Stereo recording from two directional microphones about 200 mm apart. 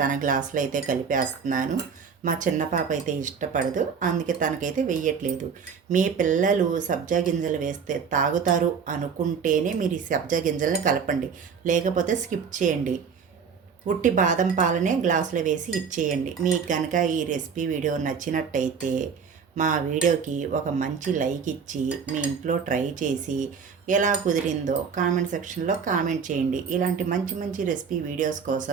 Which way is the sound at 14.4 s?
40° right (ahead or behind).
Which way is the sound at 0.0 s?
40° right (ahead or behind).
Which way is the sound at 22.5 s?
40° right (ahead or behind).